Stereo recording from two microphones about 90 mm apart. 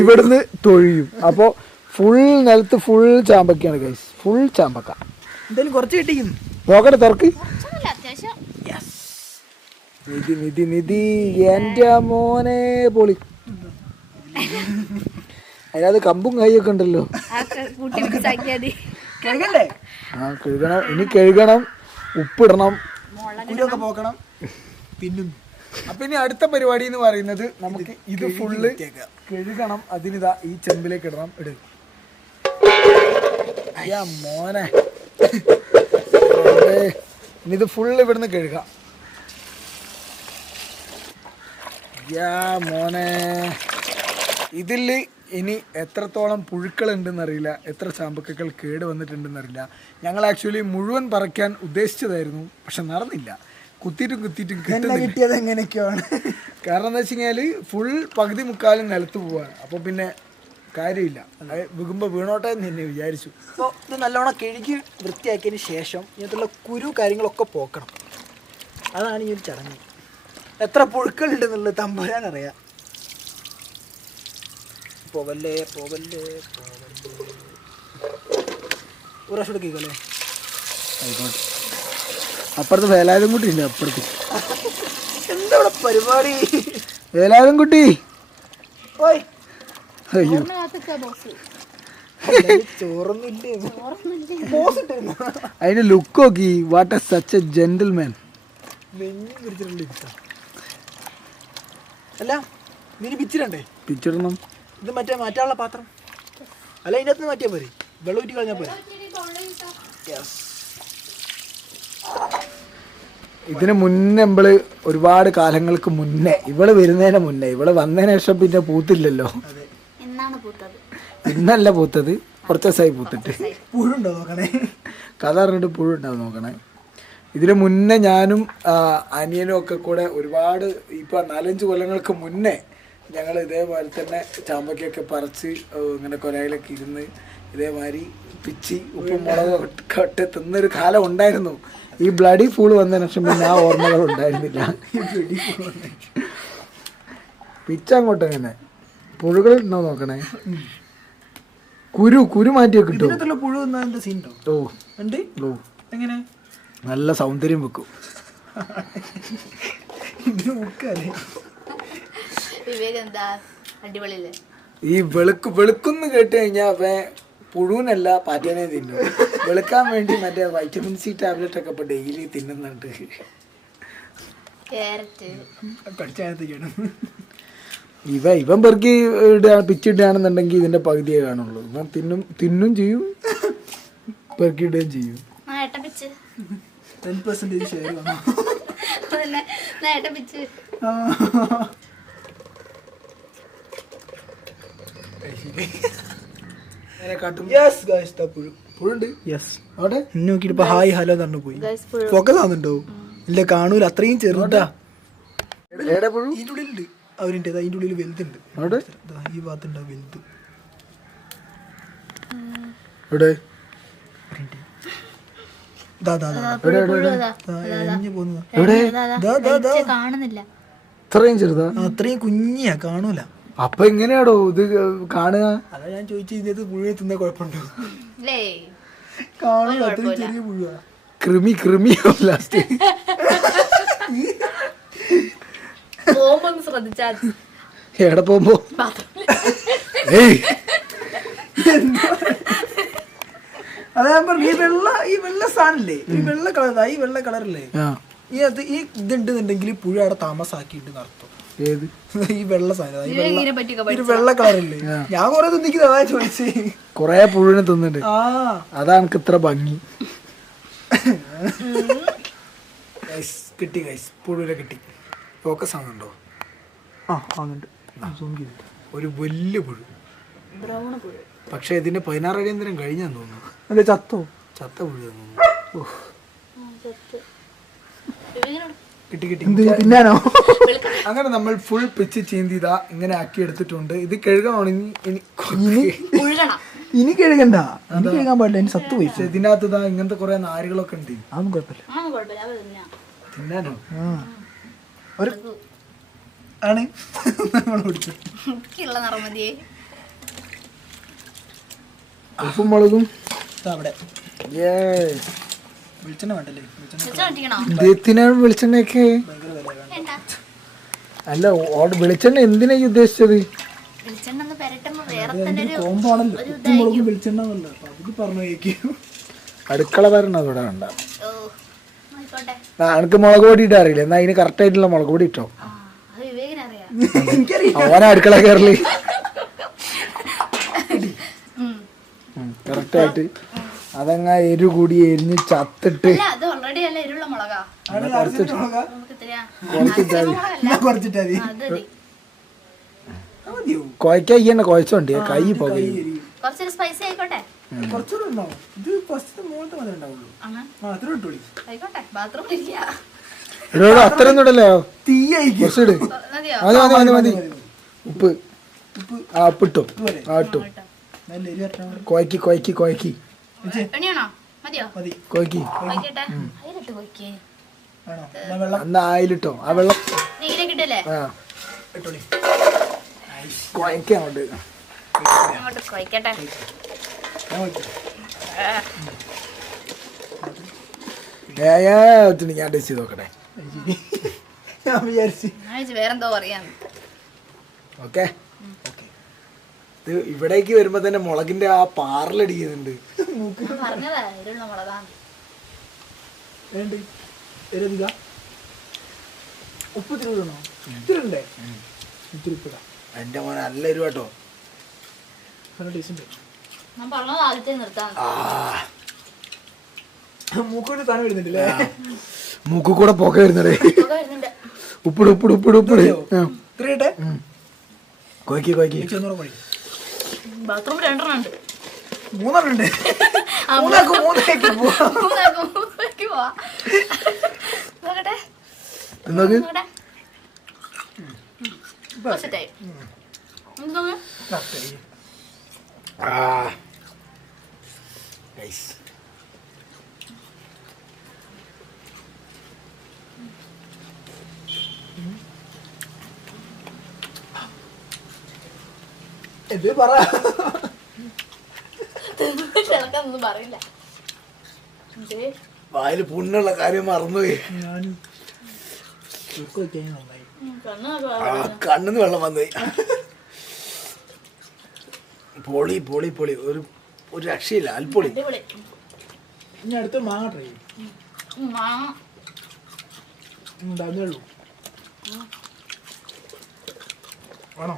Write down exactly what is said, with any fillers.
ഇവിടുന്ന് തൊഴിയും. അപ്പോൾ ഫുൾ നിലത്ത് ഫുൾ ചാമ്പക്കയാണ് ഗൈസ്, ഫുൾ ചാമ്പക്ക. എന്തായാലും കുറച്ച് കിട്ടിക്കുന്നു. നോക്കട്ടെ, തുറക്ക്. നിധി നിധി നിധി എൻ്റെ മോനെ പൊളി. അതിനകത്ത് കമ്പും കൈയൊക്കെ ഉണ്ടല്ലോ. ആ കഴുകണം, ഇനി കഴുകണം, ഉപ്പിടണം, പോക്കണം. പിന്നെ അപ്പൊ ഇനി അടുത്ത പരിപാടി എന്ന് പറയുന്നത് നമുക്ക് ഇത് ഫുള്ള് കഴുകണം. അതിനിതാ ഈ ചെമ്പിലേക്ക് ഇടണം. ഇട് മോനെ. ഇനി ഇത് ഫുള്ള് ഇവിടുന്ന് കഴുകാം. യാ മോനെ. ഇതിൽ ഇനി എത്രത്തോളം പുഴുക്കളുണ്ടെന്നറിയില്ല, എത്ര ചാമ്പക്കകൾ കേട് വന്നിട്ടുണ്ടെന്നറിയില്ല. ഞങ്ങൾ ആക്ച്വലി മുഴുവൻ പറിക്കാൻ ഉദ്ദേശിച്ചതായിരുന്നു, പക്ഷെ നടന്നില്ല. കുത്തിയിട്ടും കുത്തിയിട്ടും കിട്ടിയത് എങ്ങനെയൊക്കെയാണ്. കാരണം എന്താ വെച്ച് കഴിഞ്ഞാൽ ഫുൾ പകുതി മുക്കാലും നിലത്ത് പോവാണ്. അപ്പോൾ പിന്നെ കാര്യമില്ല, വികുമ്പോൾ വീണോട്ടെ എന്ന് തന്നെ വിചാരിച്ചു. അപ്പോൾ ഇത് നല്ലോണം കഴുകി വൃത്തിയാക്കിയതിന് ശേഷം ഇതിനുള്ള കുരു കാര്യങ്ങളൊക്കെ പോക്കണം. അതാണ് ഈ ഒരു ചടങ്ങ്. എത്ര പുഴുക്കളുണ്ടെന്നുള്ളത് തമ്പുരാൻ അറിയാം. പോവല്ലേ പോവല്ലേ പോവല്ലേ. ഒരു പ്രാവശ്യം എടുക്കിക്കല്ലേ. ആയിക്കോട്ടെ. അപ്പുറത്ത് വേലായുധം കുട്ടി ഉണ്ട്. അപ്പുറത്ത് എന്താ ഇവിടെ പരിപാടി? വേലായുധം കുട്ടി. അയ്യോ അതിന്റെ ലുക്ക് നോക്കി. What A such A gentleman. അല്ല നീ പിച്ചിടണ്ടേ? പിച്ചിടണം. ഇത് മറ്റേ മാറ്റാനുള്ള പാത്രം അല്ല, ഇതിനകത്ത് മാറ്റിയാൽ പോരെ, വെള്ളം ഊറ്റി കളഞ്ഞാൽ പോരെ. ഇതിന് മുന്നേ നമ്മള് ഒരുപാട് കാലങ്ങൾക്ക് മുന്നേ, ഇവള് വരുന്നതിന് മുന്നേ, ഇവള് വന്നതിന് ശേഷം പിന്നെ പൂത്തില്ലല്ലോ. ഇന്നല്ല പൂത്തത്, കുറച്ച് ദിവസമായി പൂത്തിട്ട്. പുഴുണ്ടോ നോക്കണേ, കഥ പറഞ്ഞിട്ട് പുഴുണ്ടാവും നോക്കണേ. ഇതിന് മുന്നേ ഞാനും അനിയനും ഒക്കെ കൂടെ ഒരുപാട്, ഇപ്പൊ നാലഞ്ച് കൊല്ലങ്ങൾക്ക് മുന്നേ ഞങ്ങൾ ഇതേപോലെ തന്നെ ചാമ്പക്കൊക്കെ പറിച്ച് ഇങ്ങനെ കൊലയിലൊക്കെ ഇരുന്ന് ഇതേമാതിരി പിച്ചി ഉപ്പും മുളകും കട്ട് തിന്നൊരു കാലം ഉണ്ടായിരുന്നു. ഈ ബ്ലഡി ഫൂൾ വന്നതിന് ശേഷം പിന്നെ ആ ഓർമ്മകൾ ഉണ്ടായിരുന്നില്ല. പിച്ച അങ്ങോട്ട് എങ്ങനെ പുഴുകൾ ഉണ്ടോ നോക്കണേ. കുരു കുരു മാറ്റിയൊക്കെ കിട്ടും. ഓ ഓ എങ്ങനെ നല്ല സൗന്ദര്യം വെക്കും. ഈ വെളുക്ക് വെളുക്കുന്ന് കേട്ട് കഴിഞ്ഞാൽ പുഴുവിനല്ല പാറ്റേനെ തിന്നും. വെളുക്കാൻ വേണ്ടി മറ്റേ വൈറ്റമിൻ സി ടാബ്ലറ്റ് ഒക്കെ ഇപ്പൊ ഡെയിലി തിന്നുന്നുണ്ട്. ഇവ ഇവൻ പെറുക്കി ഇടുക പിച്ചിടുകയാണെന്നുണ്ടെങ്കിൽ ഇതിന്റെ പകുതിയേ കാണുള്ളൂ. ഇവൻ തിന്നും തിന്നും ചെയ്യും, പെറുക്കി ഇടുകയും ചെയ്യും. നോക്കിട്ട് ഹായ് ഹലോ തന്നെ പോയി. ഫോക്കസ് ആവുന്നുണ്ടോ? ഇല്ല, കാണൂല, അത്രയും ചെറുതാ. ഇതിനുള്ളിലുണ്ട് അവരിൻ്റെ, അതിൻ്റെ ഉള്ളിൽ വലുതുണ്ട്. ഈ ഭാഗത്തുണ്ടാവും വലുത്. അത്രയും ചെറുതാ, അത്രയും കുഞ്ഞിയാ, കാണൂല. അപ്പൊ എങ്ങനെയാടോ ഇത് കാണുക? അതാ ഞാൻ ചോദിച്ചു, ഇതിനകത്ത് പുഴുവെ തിന്ന കുഴപ്പമുണ്ടോ? കാണൂല, അത്രയും ചെറിയ പുഴുവാ. കൃമി കൃമിയോ ലാസ്റ്റ്. എവിടെ പോകുമ്പോ അതാ പറഞ്ഞു, ഈ വെള്ള ഈ വെള്ള സാധനല്ലേ, ഈ വെള്ള കളർ, ഈ വെള്ള കളറല്ലേ, ഈ അത് ഈ ഇതുണ്ടെന്നുണ്ടെങ്കിൽ പുഴ അവിടെ താമസാക്കിയിട്ട് നടത്തും. ഏത് ഈ വെള്ള സാധനം വെള്ള കളറില്ലേ ഞാൻ കൊറേ തിന്നിക്കുന്നതാ ചോദിച്ചു കൊറേ പുഴുവിനെ തിന്നിട്ട് അതാ എനിക്ക് ഇത്ര ഭംഗി കിട്ടി ഗൈസ് പുഴുവിനെ കിട്ടി ഫോക്കസ് ആകുന്നുണ്ടോ ആ ആകുന്നുണ്ട് ഒരു വലിയ പുഴു പക്ഷെ ഇതിന്റെ പതിനാറ് അടിയന്തരം കഴിഞ്ഞാന്ന് തോന്നുന്നു അല്ലെ ചത്തോ ചത്ത പുഴു കിട്ടി കിട്ടി തിന്നാനോ അങ്ങനെ നമ്മൾ ഫുൾ പിച്ച് ചീന്തി ഇതാ ഇങ്ങനെ ആക്കി എടുത്തിട്ടുണ്ട് ഇത് കഴുകണം ഇനി കഴുകണ്ട ഇനി കഴുകാൻ പാടില്ല ഇനി സത്ത് പോയി ഇതിനകത്ത് ഇതാ ഇങ്ങനത്തെ കുറെ നാരുകളൊക്കെ ഉണ്ട് അതൊന്നും കുഴപ്പമില്ല തിന്നാനോ ഒരു ആണ് നമ്മൾ കുടിച്ചു ഉപ്പും മുളകും അവിടെ വെളിച്ചെണ്ണ വേണ്ടല്ലേ വെളിച്ചെണ്ണ വെളിച്ചെണ്ണയൊക്കെ അല്ല വെളിച്ചെണ്ണ എന്തിനാ ഉദ്ദേശിച്ചത് കോമ്പോ ആണല്ലോ ഉപ്പും മുളകും വെളിച്ചെണ്ണ അത് പറഞ്ഞു അടുക്കള വരണ ഇവിടെ വേണ്ട എനിക്ക് മുളക് പൊടി ഇട്ടാ അറിയില്ല എന്നാ അതിന് കറക്റ്റ് ആയിട്ടുള്ള മുളക് പൊടി ഇട്ടോ അവനാ അടുക്കള കയറല് കറക്റ്റ് ആയിട്ട് അതങ്ങ എരു കൂടി എരിഞ്ഞ് ചത്തിട്ട് കൊയക്കാ ഈ തന്നെ കൊയച്ചോണ്ട് കൈ പോകെ അത്ര ഒന്നുമില്ലല്ലോ തീ കുറച്ചിട് മതി മതി മതി മതി ഉപ്പ് ആ ഉപ്പിട്ടോ ആ ഇട്ടോ കൊയക്കി കൊയക്കി കൊയക്കി കൊയക്കി എന്നാ ആയിലിട്ടോ ആ വെള്ളം കൊയക്കങ്ങോട്ട് ഞാൻ ടേസ്റ്റ് ചെയ്ത് നോക്കട്ടെ ഞാൻ വിചാരിച്ചു വേറെന്തോ പറയാം ഓക്കെ ഇത് ഇവിടേക്ക് വരുമ്പോ തന്നെ മുളകിന്റെ ആ പാറലടിക്കുന്നുണ്ട് ഉപ്പ് തിരുവണോ ഇത്തിരിണ്ടേ ഇത്തിരി ഉപ്പിടാ എന്റെ മോനെ നല്ല എരിവ് കേട്ടോ മൂക്കൂടെ സാധനം വരുന്നുണ്ടല്ലേ മൂക്കു കൂടെ പോക്ക വരുന്നേ ഉപ്പിട് ഉപ്പിട് ഉപ്പിട് ഉപ്പിട് ഇത്രയിട്ടെ കൊയ്ക്കി കൊയ്ക്കി ബാത്റൂം രണ്ടെണ്ണം ഉണ്ട് മൂന്നെണ്ണം ഉണ്ട് ഇത് പറ പറയില്ല വായില് പുണ്ണുള്ള കാര്യം മറന്നുപോയി കണ്ണിന്ന് വെള്ളം വന്നുപോയി പൊളി പൊളി പൊളി ഒരു ഒരു രക്ഷയില്ല അൽപ്പൊളി ഇനി അടുത്ത മാങ്ങ ട്രൈ ചെയ്യും വേണോ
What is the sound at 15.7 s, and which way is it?
Speech, 5° left (ahead or behind).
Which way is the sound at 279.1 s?
Centre (ahead or behind).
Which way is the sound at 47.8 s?
5° left (ahead or behind).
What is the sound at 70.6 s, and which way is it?
Speech, 10° left (ahead or behind).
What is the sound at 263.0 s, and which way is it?
A man's voice, 5° left (ahead or behind).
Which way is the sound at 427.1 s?
20° right (ahead or behind).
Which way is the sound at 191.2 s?
15° left (ahead or behind).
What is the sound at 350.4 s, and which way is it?
A woman's voice, centre (ahead or behind).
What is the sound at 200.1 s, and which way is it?
Speech, 5° right (ahead or behind).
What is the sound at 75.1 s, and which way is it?
Speech, 20° left (ahead or behind).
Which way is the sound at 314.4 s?
30° right (ahead or behind).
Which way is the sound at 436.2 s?
20° right (ahead or behind).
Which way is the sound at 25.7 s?
10° left (ahead or behind).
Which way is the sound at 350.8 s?
20° left (ahead or behind).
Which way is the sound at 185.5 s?
5° left (ahead or behind).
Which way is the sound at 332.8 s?
5° right (ahead or behind).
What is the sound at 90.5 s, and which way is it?
Speech, 35° left (ahead or behind).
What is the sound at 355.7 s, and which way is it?
A woman's voice, centre (ahead or behind).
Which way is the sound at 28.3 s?
20° left (ahead or behind).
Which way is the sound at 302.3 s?
Centre (ahead or behind).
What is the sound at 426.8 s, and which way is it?
Speech, 5° left (ahead or behind).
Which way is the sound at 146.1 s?
15° left (ahead or behind).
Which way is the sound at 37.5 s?
5° right (ahead or behind).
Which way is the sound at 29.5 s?
25° left (ahead or behind).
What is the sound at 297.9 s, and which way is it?
Speech, 10° right (ahead or behind).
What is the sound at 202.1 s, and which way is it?
Speech, 40° right (ahead or behind).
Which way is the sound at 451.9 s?
60° left (ahead or behind).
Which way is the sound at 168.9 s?
55° right (ahead or behind).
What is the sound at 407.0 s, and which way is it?
A woman's voice, 55° left (ahead or behind).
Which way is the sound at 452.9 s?
60° left (ahead or behind).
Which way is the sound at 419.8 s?
15° left (ahead or behind).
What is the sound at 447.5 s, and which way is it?
Tick-tock, 55° left (ahead or behind).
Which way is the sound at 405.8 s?
70° left (ahead or behind).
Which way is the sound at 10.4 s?
5° left (ahead or behind).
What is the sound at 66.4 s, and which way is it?
Speech, 10° left (ahead or behind).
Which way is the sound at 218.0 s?
Centre (ahead or behind).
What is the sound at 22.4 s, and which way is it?
Crow, 10° left (ahead or behind).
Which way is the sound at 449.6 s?
60° left (ahead or behind).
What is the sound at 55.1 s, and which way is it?
Speech, 35° left (ahead or behind).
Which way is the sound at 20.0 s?
5° left (ahead or behind).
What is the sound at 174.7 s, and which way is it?
Speech, 30° right (ahead or behind).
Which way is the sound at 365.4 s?
Centre (ahead or behind).